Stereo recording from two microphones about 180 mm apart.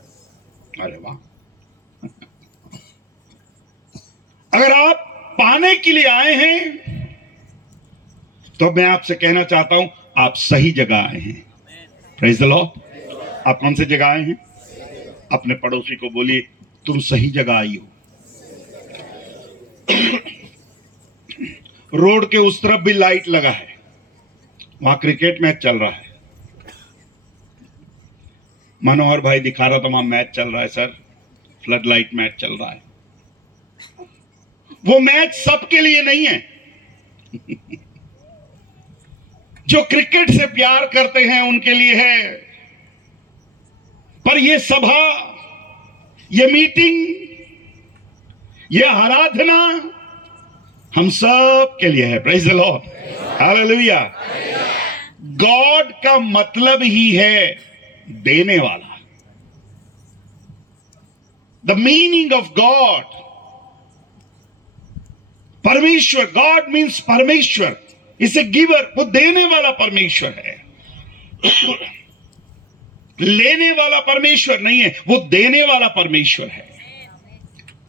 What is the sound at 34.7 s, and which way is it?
A man's voice, 50° right (ahead or behind).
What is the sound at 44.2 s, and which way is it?
Speech, 50° right (ahead or behind).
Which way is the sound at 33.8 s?
25° left (ahead or behind).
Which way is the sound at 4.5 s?
50° right (ahead or behind).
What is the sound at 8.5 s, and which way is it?
A man's voice, 50° right (ahead or behind).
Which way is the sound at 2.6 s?
55° left (ahead or behind).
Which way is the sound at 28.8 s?
50° right (ahead or behind).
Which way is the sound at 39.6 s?
50° right (ahead or behind).